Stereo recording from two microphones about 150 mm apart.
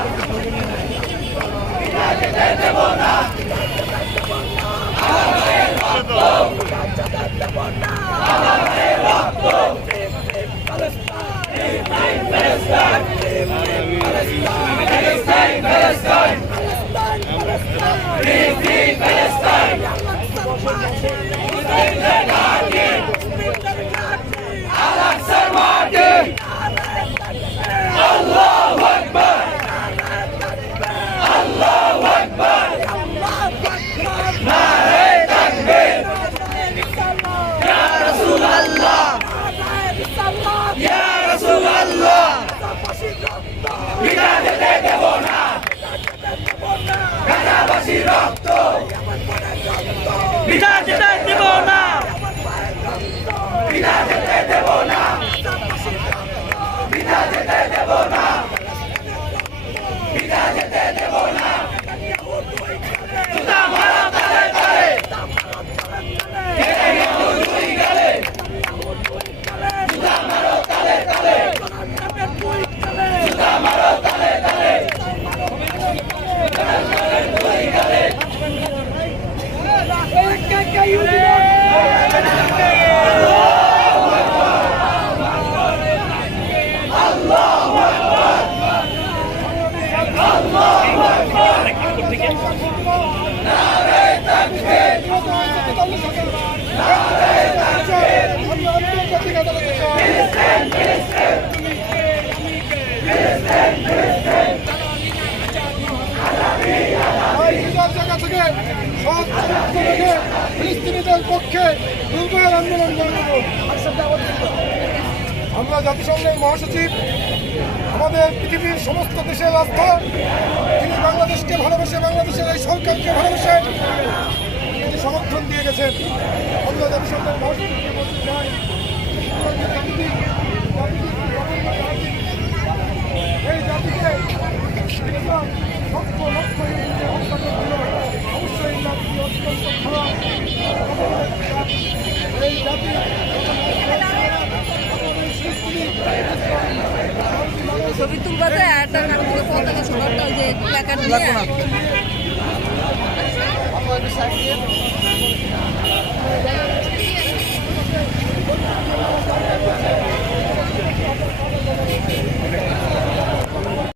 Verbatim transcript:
ফিলিস্তিনিদের পক্ষে দুর্বল আন্দোলন জানাবো। আমরা জাতিসংঘের মহাসচিব, আমাদের পৃথিবীর সমস্ত দেশের রাস্তা, তিনি বাংলাদেশকে ভালোবেসে, বাংলাদেশের এই সরকারকে ভালোবেসে তিনি সমর্থন দিয়ে গেছেন। আমরা জাতিসংঘের মহাসচিবকে বলতে চাই, এই জাতিকে লক্ষ লক্ষ হত্যা করছিল, অবশ্যই জাতি অত্যন্ত খারাপ। এই জাতি ছবি তুলবাতে একটা নাম থেকে পতাকা ছোটটা ওই যে প্ল্যাকার্ড নিয়ে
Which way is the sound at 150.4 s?
60° left (ahead or behind).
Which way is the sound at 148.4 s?
80° left.